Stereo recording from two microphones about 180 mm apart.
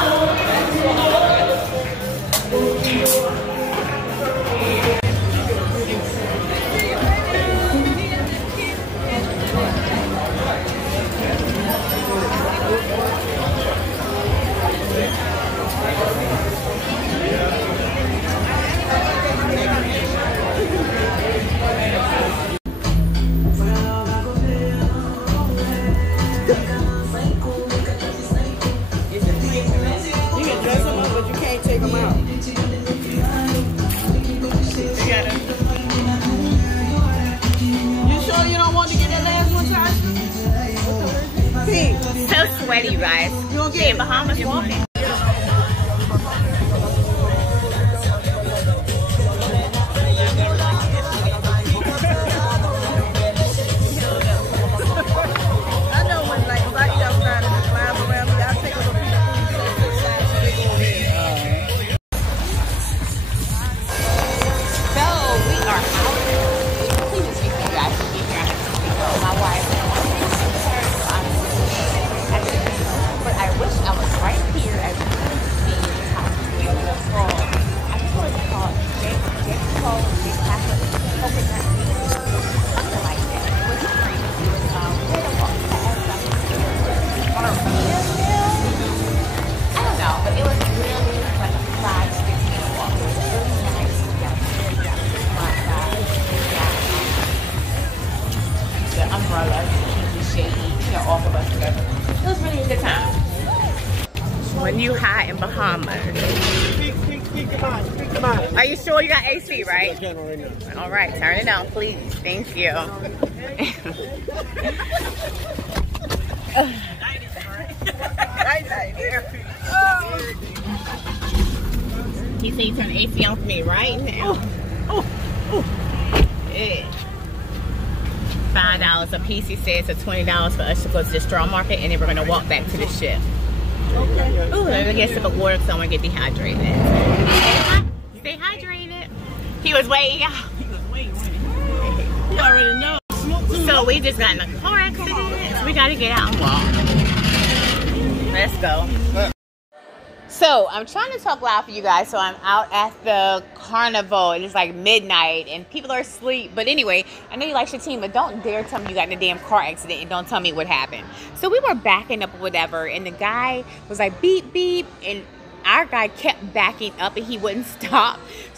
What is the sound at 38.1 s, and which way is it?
Music, 30° left (ahead or behind).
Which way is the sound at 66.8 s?
Centre (ahead or behind).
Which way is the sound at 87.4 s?
Centre (ahead or behind).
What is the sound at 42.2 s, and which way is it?
Music, 10° right (ahead or behind).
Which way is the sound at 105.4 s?
5° right (ahead or behind).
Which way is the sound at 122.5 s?
35° left (ahead or behind).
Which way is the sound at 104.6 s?
10° right (ahead or behind).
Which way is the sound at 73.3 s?
Centre (ahead or behind).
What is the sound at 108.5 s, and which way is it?
Speech, 15° right (ahead or behind).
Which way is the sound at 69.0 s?
Centre (ahead or behind).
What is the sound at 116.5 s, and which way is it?
Speech, 30° left (ahead or behind).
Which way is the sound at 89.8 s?
Centre (ahead or behind).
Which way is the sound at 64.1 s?
Centre (ahead or behind).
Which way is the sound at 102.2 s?
Centre (ahead or behind).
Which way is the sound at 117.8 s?
15° right (ahead or behind).